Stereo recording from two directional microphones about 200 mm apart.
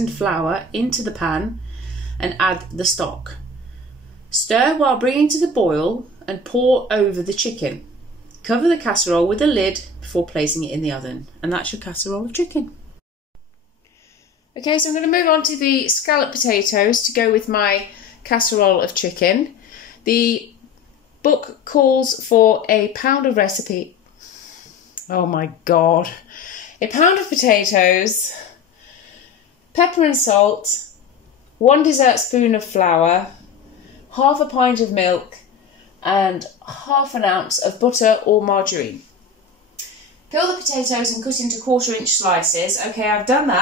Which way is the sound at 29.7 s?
35° left (ahead or behind).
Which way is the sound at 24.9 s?
45° left (ahead or behind).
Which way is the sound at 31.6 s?
35° left (ahead or behind).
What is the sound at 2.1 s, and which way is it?
Speech, centre (ahead or behind).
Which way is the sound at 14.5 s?
25° left (ahead or behind).